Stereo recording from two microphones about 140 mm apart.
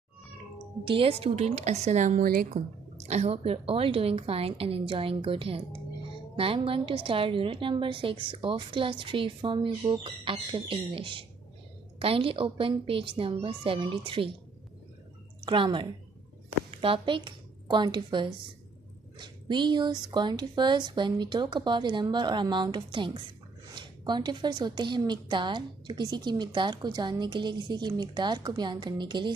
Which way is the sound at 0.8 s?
40° right (ahead or behind).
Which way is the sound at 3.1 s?
50° right (ahead or behind).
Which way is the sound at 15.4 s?
35° right (ahead or behind).